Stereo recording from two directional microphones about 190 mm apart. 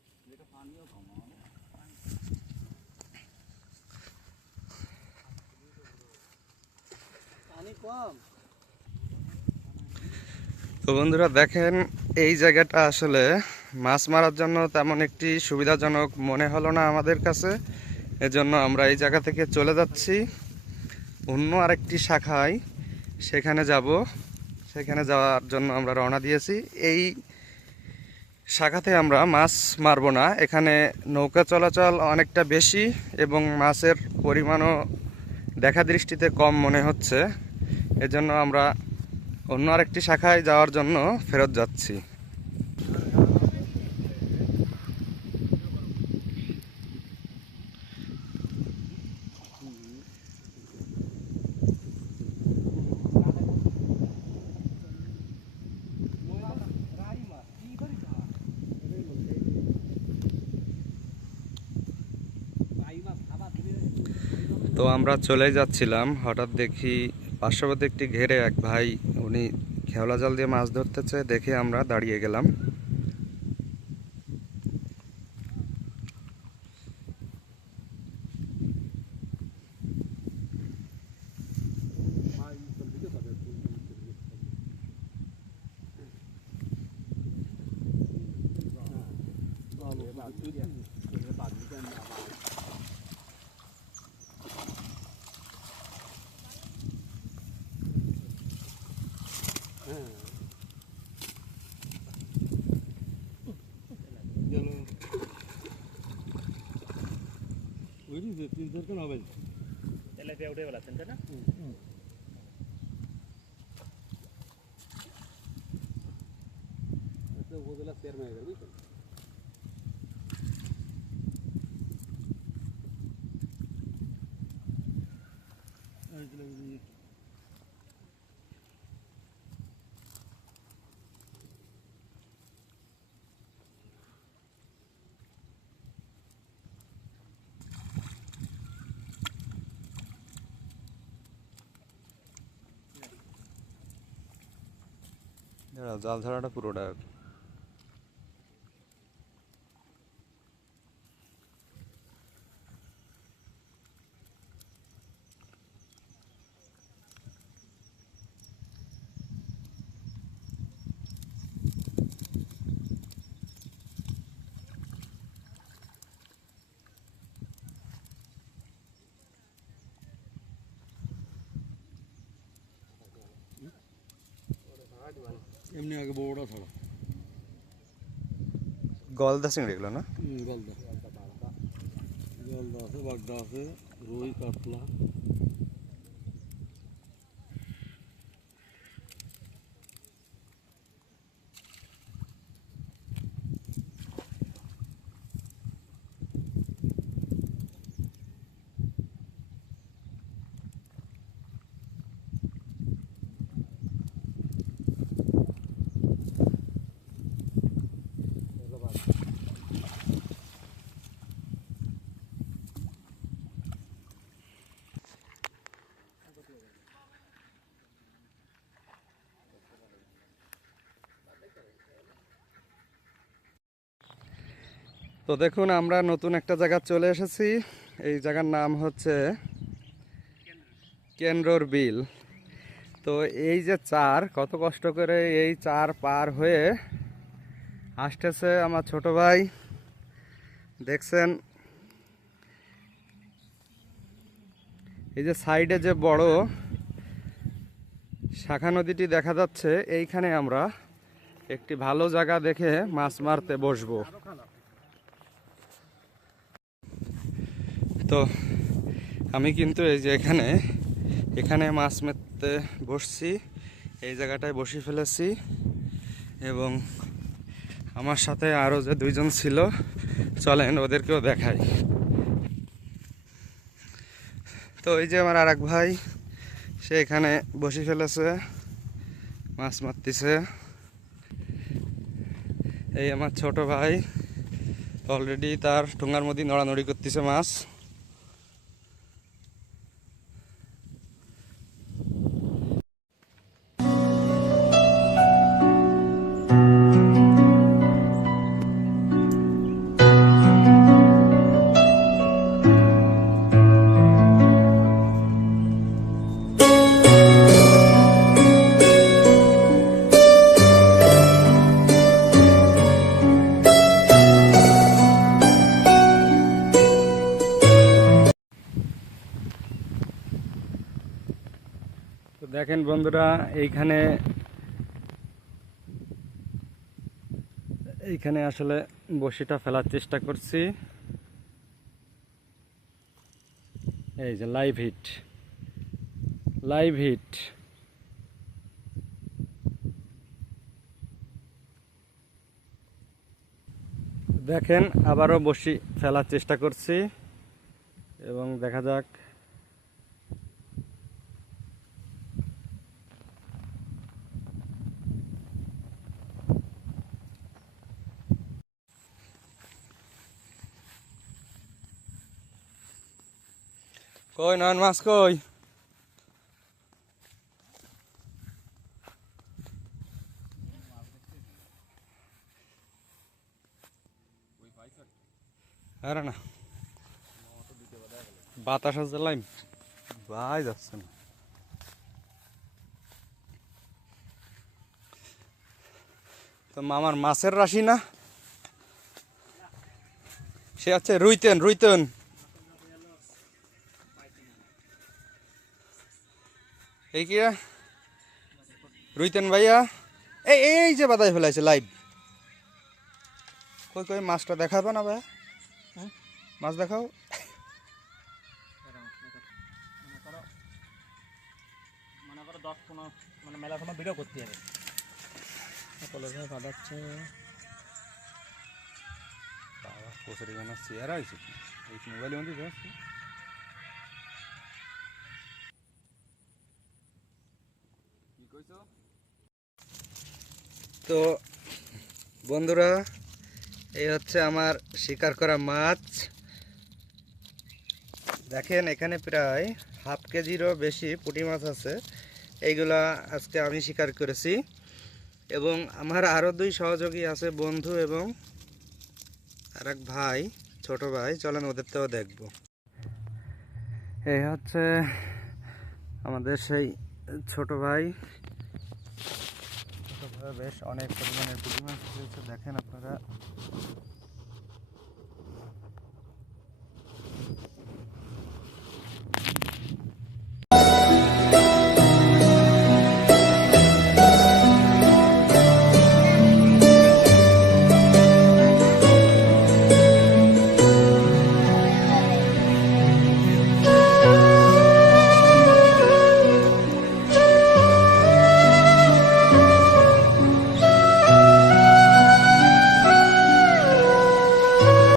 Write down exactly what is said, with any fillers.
তো বন্ধুরা দেখেন, এই জায়গাটা আসলে মাছ মারার জন্য তেমন একটি সুবিধাজনক মনে হলো না আমাদের কাছে, এজন্য আমরা এই জায়গা থেকে চলে যাচ্ছি অন্য আরেকটি শাখায়, সেখানে যাব। সেখানে যাওয়ার জন্য আমরা রওনা দিয়েছি। এই শাখাতে আমরা মাছ মারব না, এখানে নৌকা চলাচল অনেকটা বেশি এবং মাছের পরিমাণও দেখা দৃষ্টিতে কম মনে হচ্ছে, এজন্য আমরা অন্য আরেকটি শাখায় যাওয়ার জন্য ফেরত যাচ্ছি। তো আমরা চলে যাচ্ছিলাম, হঠাৎ দেখি পার্শ্ববর্তী একটি ঘেরে এক ভাই উনি খেওলা জাল দিয়ে মাছ ধরতেছে, দেখে আমরা দাঁড়িয়ে গেলাম। জাল ধরাটা পুরোটা এমনি আগে বড়টা ছাড়া গলদা চিংড়ি এগুলো না, গলদা গলদা আছে, বাগদা আছে, রুই, কাতলা। তো দেখুন, আমরা নতুন একটা জায়গা চলে এসেছি। এই জায়গার নাম হচ্ছে কেন্দ্রর বিল। তো এই যে চার, কত কষ্ট করে এই চার পার হয়ে আসতেছে আমার ছোট ভাই, দেখছেন। এই যে সাইডে যে বড় শাখা নদীটি দেখা যাচ্ছে, এইখানে আমরা একটি ভালো জায়গা দেখে মাছ মারতে বসবো। তো আমি কিন্তু এই যে এখানে এখানে মাছ মারতে বসছি, এই জায়গাটায় বসে ফেলেছি এবং আমার সাথে আরও যে দুইজন ছিল চলেন ওদেরকেও দেখাই। তো এই যে আমার আর এক ভাই, সে এখানে বসে ফেলেছে, মাছ মারতেছে। এই আমার ছোট ভাই অলরেডি তার ঠোঙার মধ্যে নড়ানড়ি করতেছে মাছ। দেখেন বন্ধুরা, এইখানে এইখানে আসলে বড়শিটা ফেলার চেষ্টা করছি। এই যে লাইভ হিট, লাইভ হিট। দেখেন আবারও বড়শি ফেলার চেষ্টা করছি এবং দেখা যাক। কই নয়ন মাছ কই? আরে না, বাতাস জ্বালাই ভাই যাচ্ছে না। তো মামার মাছের রাশি না, সে আছে রুইতেন রুইতেন এই কি রুইতেন ভাইয়া, এই এই যে বাদাই ফেলাইছে লাইভ। কই কই মাছটা দেখাবে না ভাইয়া? হ্যাঁ মাছ দেখাও। দশ পনেরো মানে মেলা সময় ভিডিও করতে হবে। বাঁধাচ্ছে কচুরি বানাচ্ছি আর হয়েছে এই মোবাইলের মধ্যে যাচ্ছে। তো বন্ধুরা, এই হচ্ছে আমার শিকার করা মাছ। দেখেন এখানে প্রায় হাফ কেজিরও বেশি পুঁটি মাছ আছে। এইগুলা আজকে আমি শিকার করেছি এবং আমার আরও দুই সহযোগী আছে, বন্ধু এবং আর এক ভাই, ছোট ভাই। চলেন ওদেরটাও দেখব। এই হচ্ছে আমাদের সেই ছোট ভাই। বেশ অনেক পরিমাণের পুঁটি মাছ রয়েছে, দেখেন আপনারা।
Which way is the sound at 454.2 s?
10° left (ahead or behind).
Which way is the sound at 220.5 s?
40° left (ahead or behind).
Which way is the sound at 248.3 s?
Centre (ahead or behind).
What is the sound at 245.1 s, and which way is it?
Speech, centre (ahead or behind).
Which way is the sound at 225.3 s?
Centre (ahead or behind).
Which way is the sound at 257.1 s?
Centre (ahead or behind).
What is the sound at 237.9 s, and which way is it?
Speech, 5° left (ahead or behind).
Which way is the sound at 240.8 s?
Centre (ahead or behind).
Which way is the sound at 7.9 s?
30° right (ahead or behind).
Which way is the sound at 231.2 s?
Centre (ahead or behind).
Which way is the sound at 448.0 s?
5° left (ahead or behind).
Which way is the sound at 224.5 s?
Centre (ahead or behind).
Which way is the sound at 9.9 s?
5° left (ahead or behind).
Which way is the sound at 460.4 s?
15° right (ahead or behind).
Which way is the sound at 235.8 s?
10° left (ahead or behind).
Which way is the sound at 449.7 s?
5° left (ahead or behind).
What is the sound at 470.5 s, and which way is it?
Music, centre (ahead or behind).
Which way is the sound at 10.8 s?
Centre (ahead or behind).